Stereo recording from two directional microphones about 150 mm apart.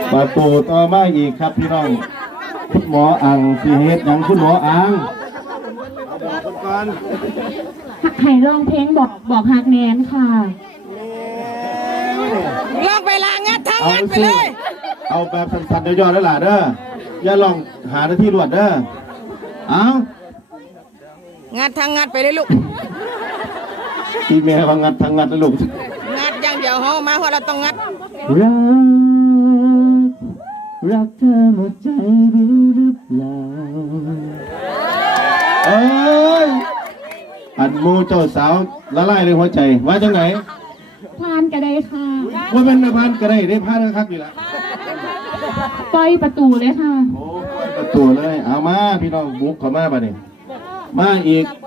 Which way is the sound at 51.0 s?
35° right (ahead or behind).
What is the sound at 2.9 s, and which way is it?
A man's voice, 35° left (ahead or behind).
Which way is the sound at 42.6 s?
45° left (ahead or behind).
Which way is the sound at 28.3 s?
45° left (ahead or behind).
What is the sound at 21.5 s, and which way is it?
Speech, 40° right (ahead or behind).